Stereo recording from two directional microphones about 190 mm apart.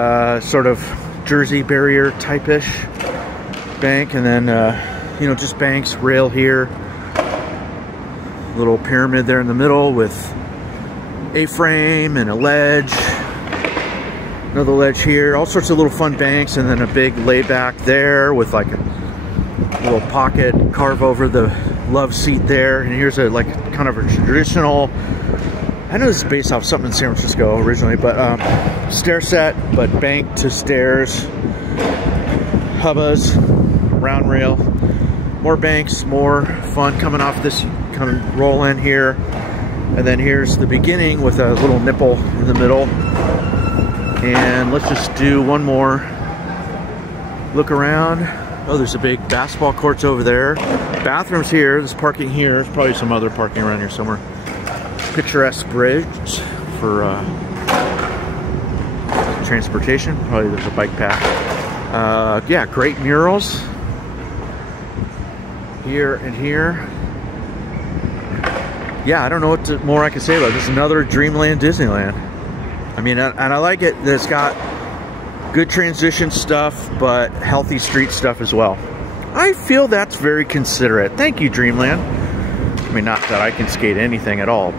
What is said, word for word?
uh, sort of Jersey barrier type-ish bank, and then uh, you know, just banks, rail here, little pyramid there in the middle with A-frame and a ledge, another ledge here, all sorts of little fun banks, and then a big layback there with like a little pocket carve over the love seat there. And here's a like kind of a traditional, I know this is based off something in San Francisco originally, but um, stair set, but bank to stairs, hubbas, round rail, more banks, more fun coming off this kind of roll in here. And then here's the beginning with a little nipple in the middle. And let's just do one more look around. Oh, there's a big basketball courts over there. Bathrooms here, there's parking here. There's probably some other parking around here somewhere. Picturesque bridge for uh, transportation. Probably there's a bike path. Uh, yeah, great murals here and here. Yeah, I don't know what to, more I can say about it. This is another Dreamland Disneyland. I mean, and I like it that it's got good transition stuff, but healthy street stuff as well. I feel that's very considerate. Thank you, Dreamland. I mean, not that I can skate anything at all,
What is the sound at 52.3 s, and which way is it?
Speech, 35° left (ahead or behind).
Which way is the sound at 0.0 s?
10° left (ahead or behind).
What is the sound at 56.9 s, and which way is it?
Speech, 25° left (ahead or behind).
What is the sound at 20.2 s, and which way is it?
Speech, 10° left (ahead or behind).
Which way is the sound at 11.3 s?
15° left (ahead or behind).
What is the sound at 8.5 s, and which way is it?
Speech, 15° left (ahead or behind).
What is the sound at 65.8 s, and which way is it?
Speech, 10° left (ahead or behind).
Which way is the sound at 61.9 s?
20° left (ahead or behind).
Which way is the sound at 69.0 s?
15° left (ahead or behind).